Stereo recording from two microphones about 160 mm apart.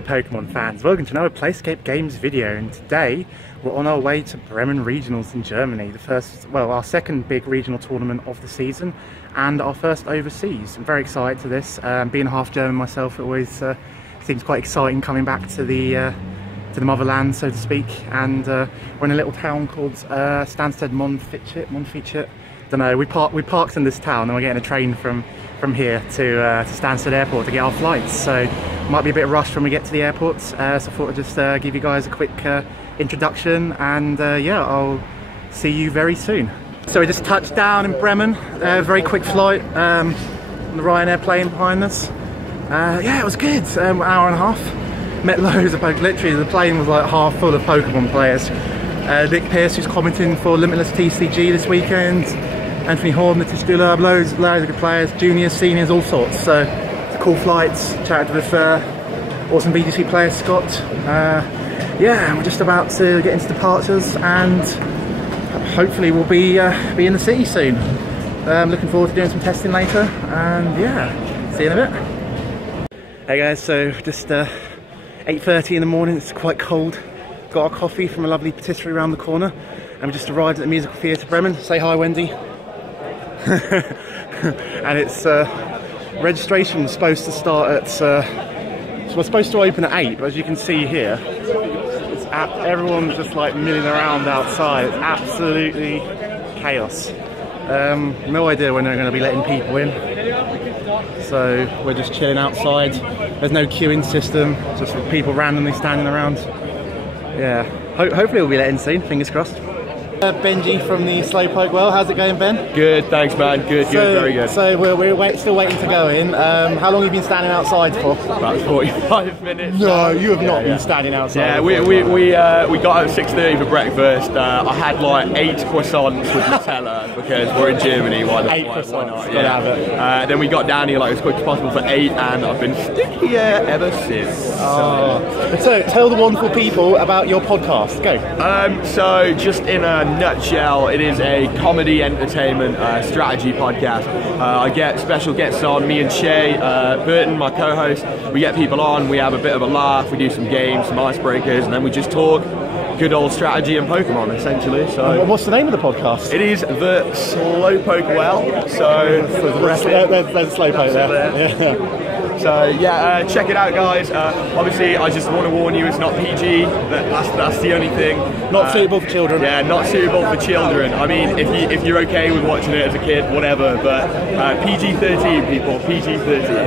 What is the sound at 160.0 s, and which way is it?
A man's voice, 40° right (ahead or behind).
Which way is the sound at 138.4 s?
Centre (ahead or behind).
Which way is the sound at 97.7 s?
15° right (ahead or behind).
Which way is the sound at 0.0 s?
15° right (ahead or behind).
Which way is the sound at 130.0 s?
5° left (ahead or behind).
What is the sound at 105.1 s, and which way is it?
A man's voice, 10° right (ahead or behind).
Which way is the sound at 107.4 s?
15° right (ahead or behind).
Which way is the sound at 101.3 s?
15° right (ahead or behind).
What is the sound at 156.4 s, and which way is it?
A man's voice, centre (ahead or behind).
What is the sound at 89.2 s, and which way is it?
A man's voice, 30° right (ahead or behind).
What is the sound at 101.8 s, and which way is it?
Speech, 35° right (ahead or behind).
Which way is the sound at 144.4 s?
5° left (ahead or behind).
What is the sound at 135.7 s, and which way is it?
Speech, 30° right (ahead or behind).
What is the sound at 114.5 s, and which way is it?
Speech, 30° right (ahead or behind).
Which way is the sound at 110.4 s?
30° right (ahead or behind).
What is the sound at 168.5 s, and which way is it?
A man's voice, 35° right (ahead or behind).